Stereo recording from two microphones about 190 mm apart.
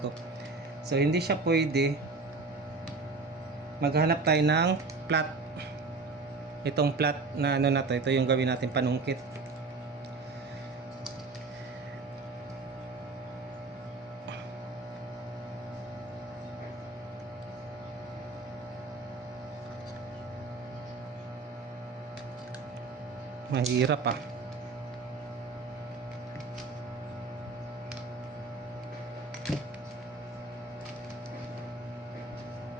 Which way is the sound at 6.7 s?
55° right (ahead or behind).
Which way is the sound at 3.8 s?
55° right (ahead or behind).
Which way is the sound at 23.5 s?
65° right (ahead or behind).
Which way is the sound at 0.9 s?
60° right (ahead or behind).